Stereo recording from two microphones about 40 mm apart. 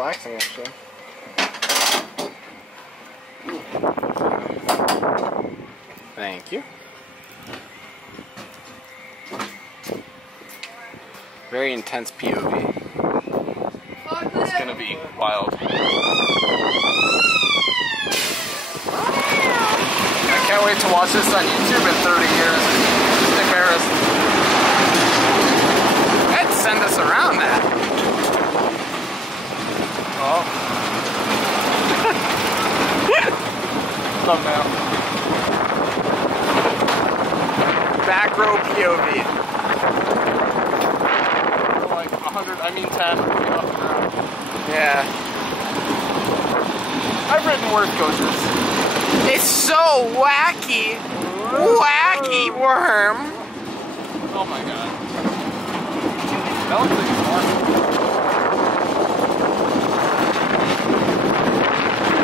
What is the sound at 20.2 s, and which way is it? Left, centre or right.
Vehicle, centre.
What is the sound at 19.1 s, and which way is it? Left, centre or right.
Cat, right.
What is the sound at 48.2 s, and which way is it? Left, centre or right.
Vehicle, right.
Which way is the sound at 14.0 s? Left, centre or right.
Centre.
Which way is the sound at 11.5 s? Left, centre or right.
Centre.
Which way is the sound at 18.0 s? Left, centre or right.
Centre.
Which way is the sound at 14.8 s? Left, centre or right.
Centre.